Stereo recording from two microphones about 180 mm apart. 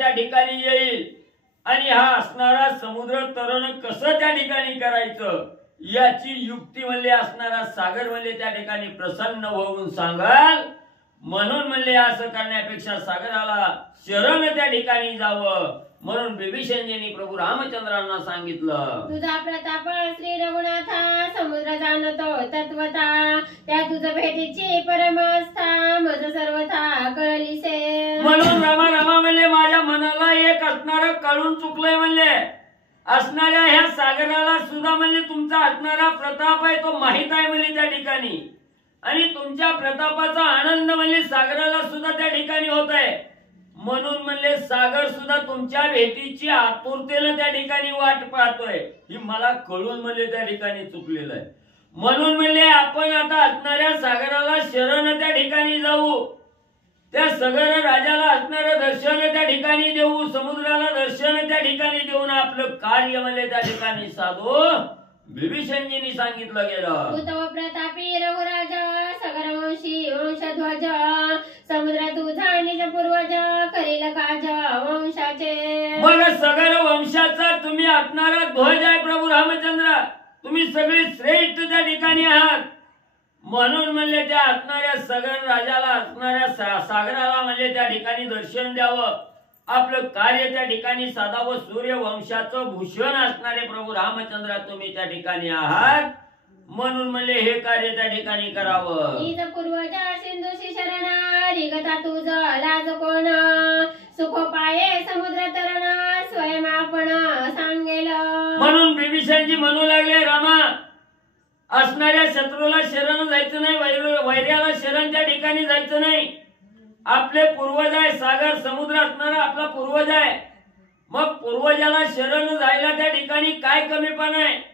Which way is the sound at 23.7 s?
15° right (ahead or behind).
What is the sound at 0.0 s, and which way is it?
A man's voice, 10° left (ahead or behind).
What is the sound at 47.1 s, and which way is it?
A man's voice, 10° left (ahead or behind).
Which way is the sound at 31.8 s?
15° left (ahead or behind).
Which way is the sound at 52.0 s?
10° left (ahead or behind).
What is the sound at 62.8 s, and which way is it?
Singing, 10° left (ahead or behind).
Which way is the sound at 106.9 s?
15° right (ahead or behind).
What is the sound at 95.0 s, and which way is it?
Speech, 10° left (ahead or behind).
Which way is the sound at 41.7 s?
10° left (ahead or behind).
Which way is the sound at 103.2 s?
20° right (ahead or behind).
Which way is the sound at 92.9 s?
10° left (ahead or behind).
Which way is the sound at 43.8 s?
10° left (ahead or behind).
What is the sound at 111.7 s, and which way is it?
Speech, 10° left (ahead or behind).